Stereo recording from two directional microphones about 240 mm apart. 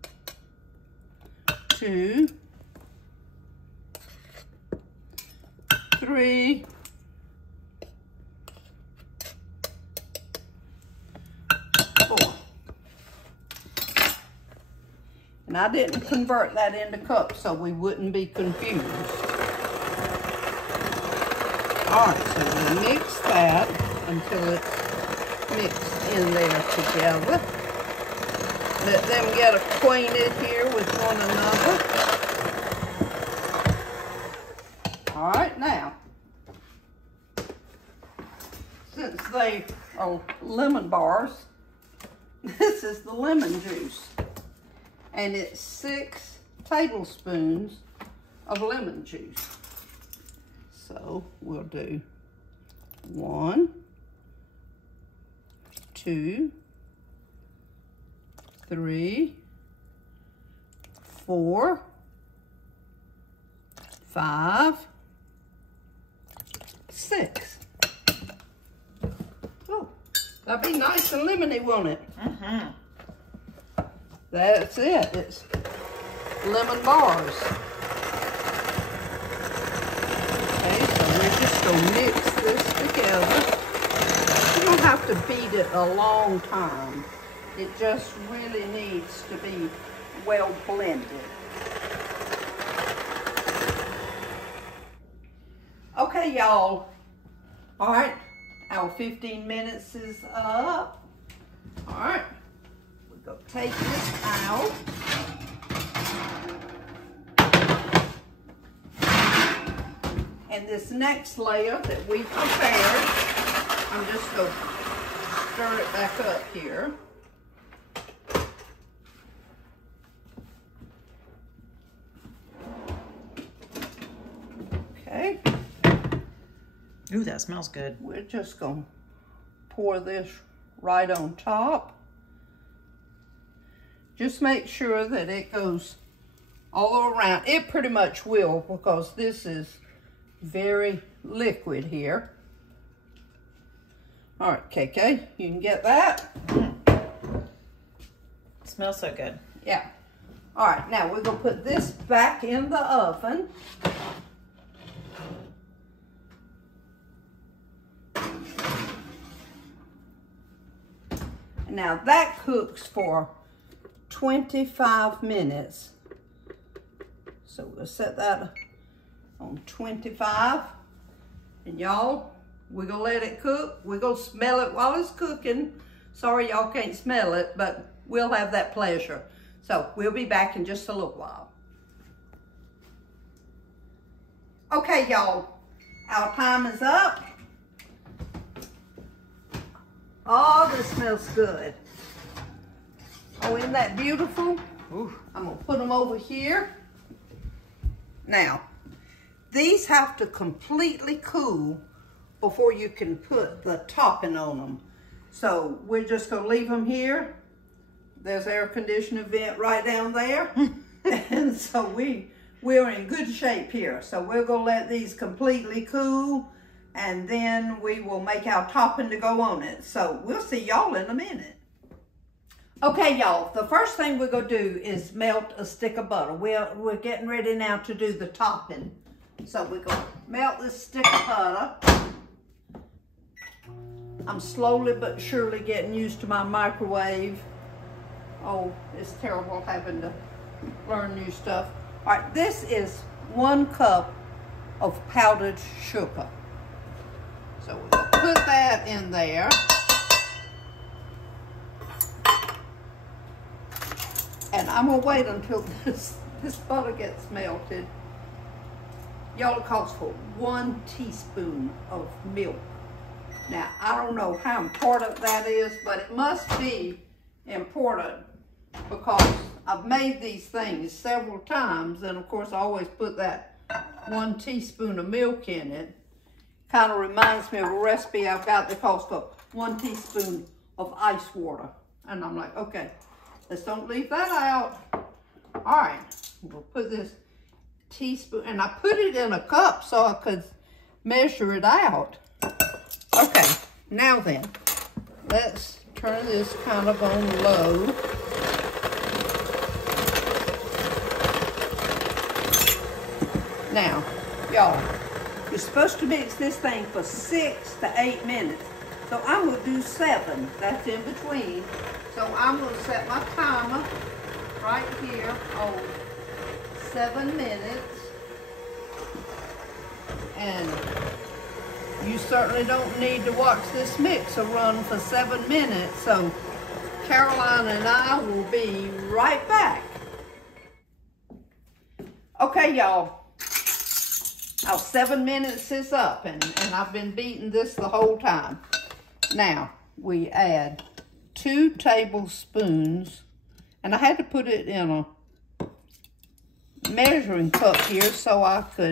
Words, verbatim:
two, three, four. And I didn't convert that into cups so we wouldn't be confused. All right, so we mix that until it's mixed in there together. Let them get acquainted here with one another. All right, now, since they are lemon bars, this is the lemon juice. And it's six tablespoons of lemon juice. So we'll do one, two, three, four, five, six. Oh, that'd be nice and lemony, won't it? Mm-hmm. That's it. It's lemon bars. Okay, so we're just going to mix this together. You don't have to beat it a long time. It just really needs to be well blended. Okay, y'all. All right, our fifteen minutes is up. All right. Go take this out. And this next layer that we prepared, I'm just going to stir it back up here. Okay. Ooh, that smells good. We're just going to pour this right on top. Just make sure that it goes all around. It pretty much will, because this is very liquid here. All right, K K, you can get that? Mm. It smells so good. Yeah. All right, now we're going to put this back in the oven. Now that cooks for twenty-five minutes. So we'll set that on twenty-five. And y'all, we're gonna let it cook. We're gonna smell it while it's cooking. Sorry y'all can't smell it, but we'll have that pleasure. So we'll be back in just a little while. Okay, y'all, our time is up. Oh, this smells good. Oh, isn't that beautiful? Ooh. I'm gonna put them over here. Now, these have to completely cool before you can put the topping on them. So we're just gonna leave them here. There's air conditioning vent right down there. And so we, we're in good shape here. So we're gonna let these completely cool, and then we will make our topping to go on it. So we'll see y'all in a minute. Okay, y'all, the first thing we're gonna do is melt a stick of butter. We're, we're getting ready now to do the topping. So we're gonna melt this stick of butter. I'm slowly but surely getting used to my microwave. Oh, it's terrible having to learn new stuff. All right, this is one cup of powdered sugar. So we're gonna put that in there. And I'm gonna wait until this, this butter gets melted. Y'all, it calls for one teaspoon of milk. Now, I don't know how important that is, but it must be important because I've made these things several times, and of course I always put that one teaspoon of milk in it. Kind of reminds me of a recipe I've got that calls for one teaspoon of ice water. And I'm like, okay, let's don't leave that out. All right, we'll put this teaspoon, and I put it in a cup so I could measure it out. Okay, now then, let's turn this kind of on low. Now, y'all, you're supposed to mix this thing for six to eight minutes. So I'm gonna do seven, that's in between. So I'm gonna set my timer right here on seven minutes. And you certainly don't need to watch this mixer run for seven minutes. So Caroline and I will be right back. Okay, y'all. Our seven minutes is up, and, and I've been beating this the whole time. Now, we add two tablespoons, and I had to put it in a measuring cup here so I could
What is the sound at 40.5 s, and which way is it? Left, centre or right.
Speech, centre.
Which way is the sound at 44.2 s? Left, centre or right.
Centre.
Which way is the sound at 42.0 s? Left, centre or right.
Centre.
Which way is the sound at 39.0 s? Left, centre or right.
Centre.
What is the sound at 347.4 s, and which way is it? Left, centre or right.
Cutlery, centre.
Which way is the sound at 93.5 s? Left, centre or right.
Centre.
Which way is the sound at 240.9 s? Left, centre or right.
Centre.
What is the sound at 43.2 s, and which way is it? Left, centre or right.
A woman's voice, centre.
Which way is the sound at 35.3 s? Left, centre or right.
Centre.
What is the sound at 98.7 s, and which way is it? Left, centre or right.
Speech, centre.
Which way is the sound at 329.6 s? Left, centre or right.
Centre.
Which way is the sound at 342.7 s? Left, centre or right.
Centre.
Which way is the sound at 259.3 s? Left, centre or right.
Centre.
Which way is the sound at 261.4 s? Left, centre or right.
Centre.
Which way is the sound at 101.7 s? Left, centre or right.
Centre.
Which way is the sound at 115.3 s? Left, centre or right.
Centre.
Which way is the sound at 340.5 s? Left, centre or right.
Centre.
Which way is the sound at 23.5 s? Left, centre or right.
Centre.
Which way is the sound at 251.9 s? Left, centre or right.
Centre.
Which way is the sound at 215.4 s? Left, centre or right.
Centre.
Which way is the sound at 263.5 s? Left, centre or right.
Centre.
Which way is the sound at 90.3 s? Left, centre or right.
Centre.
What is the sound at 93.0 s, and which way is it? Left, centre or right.
Coin, centre.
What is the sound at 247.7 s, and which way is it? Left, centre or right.
Dishes, centre.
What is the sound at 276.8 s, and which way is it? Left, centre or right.
A woman's voice, centre.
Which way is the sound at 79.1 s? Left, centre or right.
Centre.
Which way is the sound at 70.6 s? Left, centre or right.
Centre.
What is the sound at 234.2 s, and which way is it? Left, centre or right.
A woman's voice, centre.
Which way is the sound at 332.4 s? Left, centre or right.
Centre.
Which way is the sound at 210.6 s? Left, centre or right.
Centre.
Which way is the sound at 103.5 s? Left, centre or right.
Centre.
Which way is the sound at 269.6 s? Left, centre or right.
Centre.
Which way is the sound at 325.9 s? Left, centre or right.
Centre.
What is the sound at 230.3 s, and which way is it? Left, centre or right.
Speech, centre.